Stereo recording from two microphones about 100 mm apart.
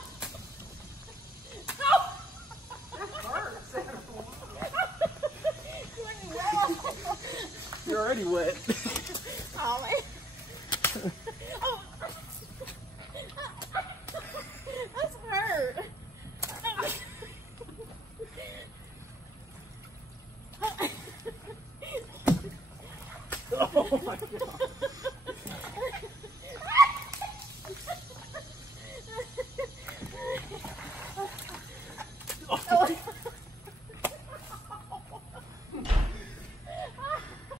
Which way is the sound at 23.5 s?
30° right (ahead or behind).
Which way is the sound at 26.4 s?
30° right (ahead or behind).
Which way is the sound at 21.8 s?
20° right (ahead or behind).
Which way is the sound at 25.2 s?
15° right (ahead or behind).